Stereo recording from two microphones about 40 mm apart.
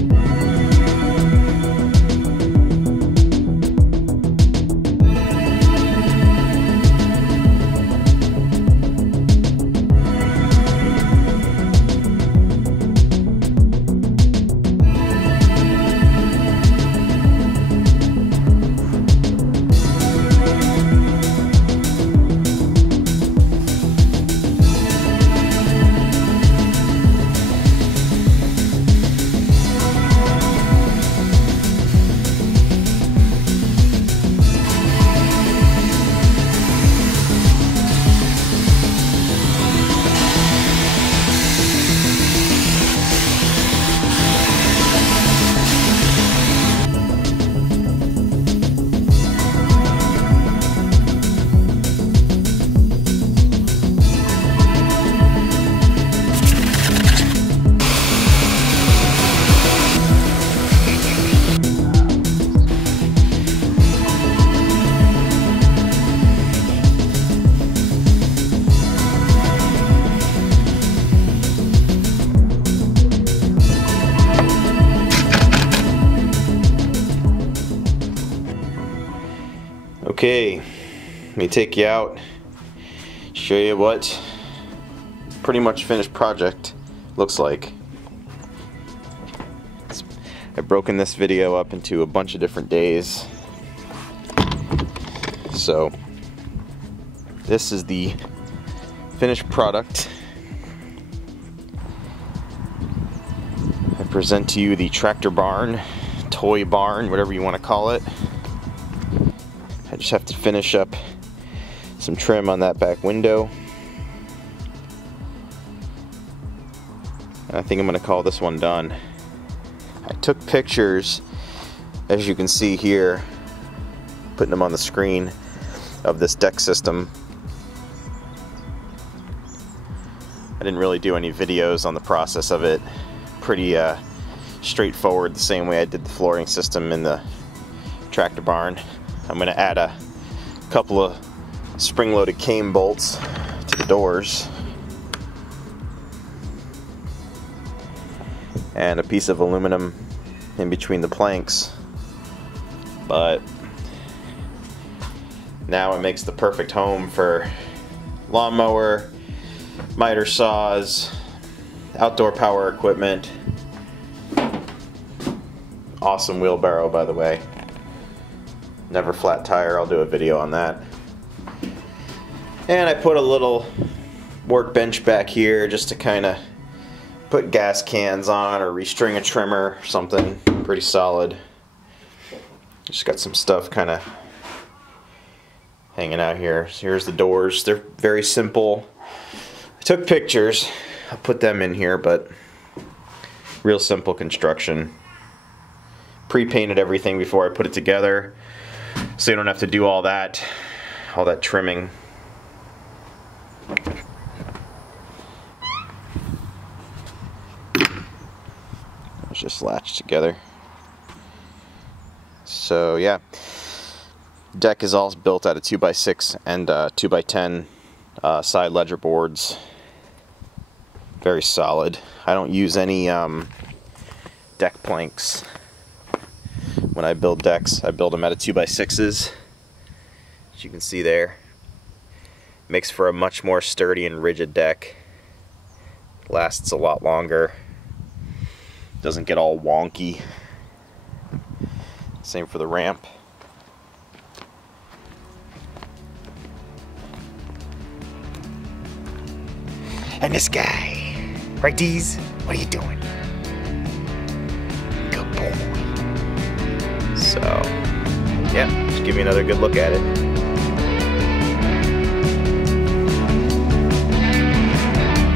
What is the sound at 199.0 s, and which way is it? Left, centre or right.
Speech, centre.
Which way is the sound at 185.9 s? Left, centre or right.
Centre.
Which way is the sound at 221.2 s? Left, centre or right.
Centre.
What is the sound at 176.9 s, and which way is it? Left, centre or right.
Speech, centre.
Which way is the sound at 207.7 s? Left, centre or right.
Right.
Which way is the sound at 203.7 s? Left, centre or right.
Right.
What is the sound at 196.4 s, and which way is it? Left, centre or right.
Speech, centre.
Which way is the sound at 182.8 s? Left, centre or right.
Centre.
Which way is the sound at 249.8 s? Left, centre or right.
Centre.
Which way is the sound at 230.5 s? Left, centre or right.
Centre.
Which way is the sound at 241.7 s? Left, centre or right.
Centre.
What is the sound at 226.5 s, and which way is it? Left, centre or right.
Speech, centre.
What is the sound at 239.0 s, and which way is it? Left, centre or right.
Speech, centre.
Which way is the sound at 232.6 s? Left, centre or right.
Centre.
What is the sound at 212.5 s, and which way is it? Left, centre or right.
Speech, centre.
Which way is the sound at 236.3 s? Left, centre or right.
Centre.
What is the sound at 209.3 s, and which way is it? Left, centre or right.
Speech, centre.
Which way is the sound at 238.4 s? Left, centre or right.
Centre.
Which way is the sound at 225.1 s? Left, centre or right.
Centre.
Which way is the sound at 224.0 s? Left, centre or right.
Centre.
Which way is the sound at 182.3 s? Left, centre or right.
Centre.